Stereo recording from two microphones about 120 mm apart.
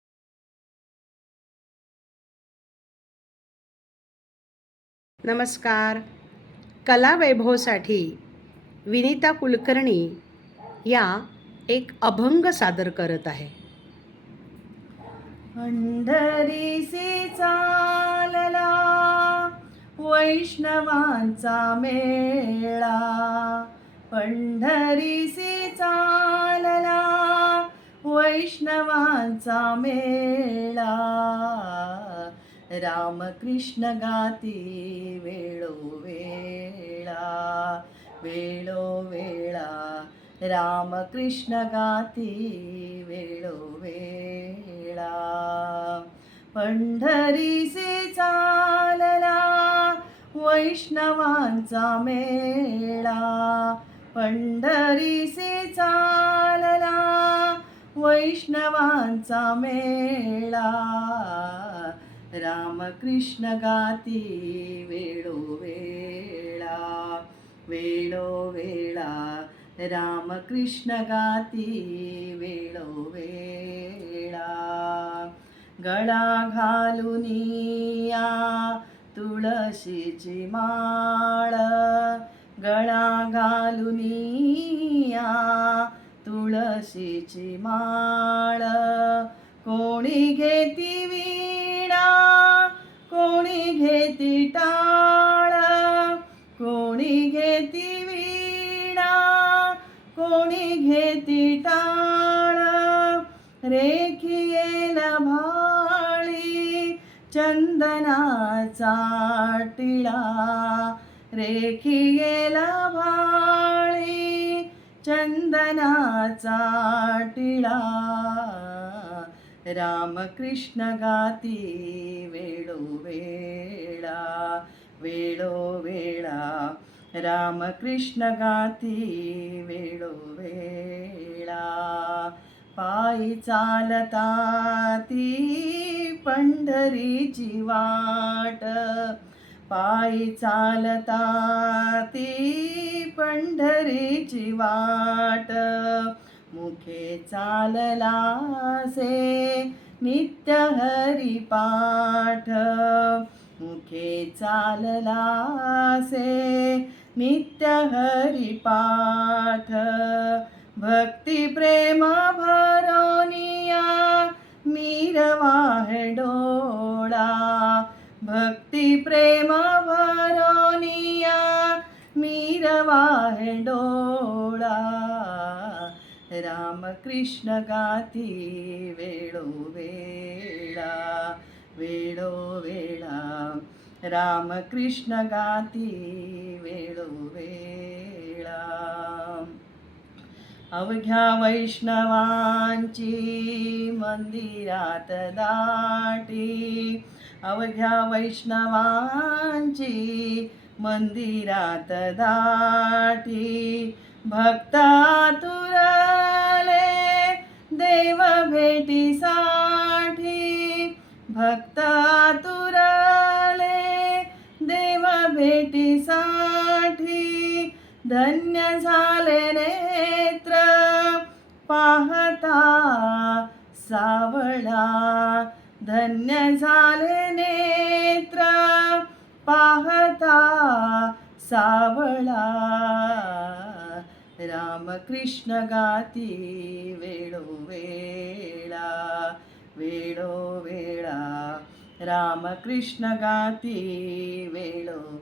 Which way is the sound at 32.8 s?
5° left (ahead or behind).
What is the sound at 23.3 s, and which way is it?
Humming, 30° left (ahead or behind).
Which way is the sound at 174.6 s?
5° left (ahead or behind).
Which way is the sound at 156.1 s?
25° left (ahead or behind).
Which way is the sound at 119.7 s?
5° left (ahead or behind).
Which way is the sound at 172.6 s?
5° left (ahead or behind).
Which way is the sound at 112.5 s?
25° left (ahead or behind).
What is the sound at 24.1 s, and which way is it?
Female singing, 20° left (ahead or behind).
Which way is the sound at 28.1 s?
25° left (ahead or behind).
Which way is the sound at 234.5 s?
5° left (ahead or behind).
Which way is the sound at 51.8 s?
25° left (ahead or behind).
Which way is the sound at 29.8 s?
25° left (ahead or behind).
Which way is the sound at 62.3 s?
15° left (ahead or behind).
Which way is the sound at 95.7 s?
5° left (ahead or behind).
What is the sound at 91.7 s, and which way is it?
Female singing, 5° left (ahead or behind).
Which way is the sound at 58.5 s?
5° left (ahead or behind).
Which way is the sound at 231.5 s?
5° left (ahead or behind).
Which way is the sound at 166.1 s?
10° left (ahead or behind).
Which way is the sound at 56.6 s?
30° left (ahead or behind).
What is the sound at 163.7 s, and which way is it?
Child singing, 5° left (ahead or behind).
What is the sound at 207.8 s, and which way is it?
Female singing, 5° left (ahead or behind).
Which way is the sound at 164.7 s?
30° left (ahead or behind).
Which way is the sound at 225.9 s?
5° left (ahead or behind).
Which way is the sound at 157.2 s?
25° left (ahead or behind).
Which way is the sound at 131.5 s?
5° left (ahead or behind).